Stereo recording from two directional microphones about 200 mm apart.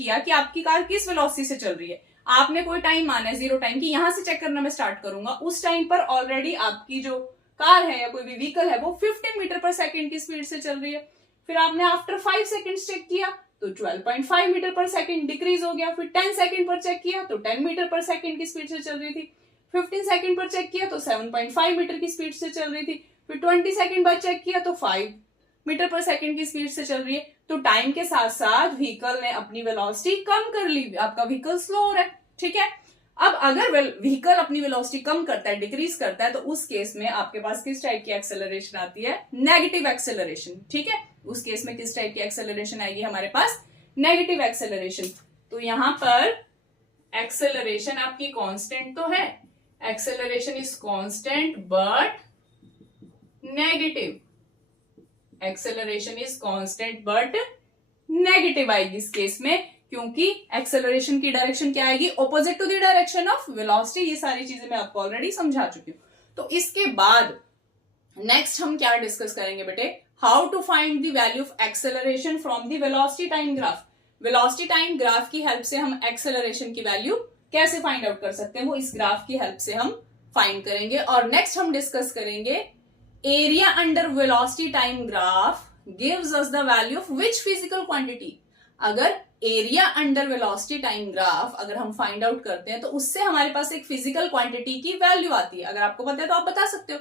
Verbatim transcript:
किया कि आपकी कार किस वेलोसिटी से चल रही है, आपने कोई टाइम माना है जीरो टाइम की, यहां से चेक करना मैं स्टार्ट करूंगा, उस टाइम पर ऑलरेडी आपकी जो कार है या कोई भी व्हीकल है वो फिफ्टीन मीटर पर सेकंड की स्पीड से चल रही है। फिर आपने आफ्टर फाइव सेकंड्स चेक किया तो ट्वेल्व पॉइंट फाइव मीटर पर सेकंड डिक्रीज हो गया। फिर टेन सेकंड पर चेक किया तो टेन मीटर पर सेकंड की स्पीड से चल रही थी। फिफ्टीन सेकंड पर चेक किया तो सेवन पॉइंट फाइव मीटर की स्पीड से चल रही थी। फिर ट्वेंटी सेकंड बाद चेक किया तो फाइव मीटर पर सेकंड की स्पीड से चल रही है। तो टाइम के साथ साथ व्हीकल ने अपनी वेलोसिटी कम कर ली, आपका व्हीकल स्लो हो रहा है, ठीक है। अब अगर व्हीकल अपनी वेलोसिटी कम करता है, डिक्रीज करता है, तो उस केस में आपके पास किस टाइप की एक्सेलरेशन आती है, नेगेटिव एक्सेलरेशन, ठीक है। उस केस में किस टाइप की एक्सेलरेशन आएगी हमारे पास, नेगेटिव एक्सेलरेशन। तो यहां पर एक्सेलरेशन आपकी कांस्टेंट तो है, acceleration is constant but negative, acceleration is constant but negative आएगी इस केस में, क्योंकि एक्सेलरेशन की डायरेक्शन क्या आएगी, opposite to the direction of velocity. ये सारी चीजें मैं आपको ऑलरेडी समझा चुकी हूं। तो इसके बाद नेक्स्ट हम क्या डिस्कस करेंगे बेटे, how to find the value of acceleration from the velocity time graph. Velocity time graph की हेल्प से हम एक्सेलरेशन की वैल्यू कैसे फाइंड आउट कर सकते हैं, वो इस ग्राफ की हेल्प से हम फाइंड करेंगे। और नेक्स्ट हम डिस्कस करेंगे area under velocity time graph gives us the value of which physical quantity. अगर area under velocity time graph अगर हम फाइंड आउट करते हैं तो उससे हमारे पास एक फिजिकल क्वांटिटी की वैल्यू आती है। अगर आपको पता है तो आप बता सकते हो।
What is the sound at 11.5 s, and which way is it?
Speech, 5° right (ahead or behind).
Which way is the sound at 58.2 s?
10° right (ahead or behind).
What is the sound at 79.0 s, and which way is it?
A woman's voice, 15° right (ahead or behind).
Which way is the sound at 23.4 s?
5° right (ahead or behind).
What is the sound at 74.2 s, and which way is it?
A woman's voice, 20° right (ahead or behind).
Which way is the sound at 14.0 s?
5° right (ahead or behind).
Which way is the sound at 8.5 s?
10° right (ahead or behind).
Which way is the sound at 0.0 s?
10° right (ahead or behind).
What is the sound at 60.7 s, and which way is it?
A woman's voice, 10° right (ahead or behind).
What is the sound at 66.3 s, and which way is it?
A woman's voice, 15° right (ahead or behind).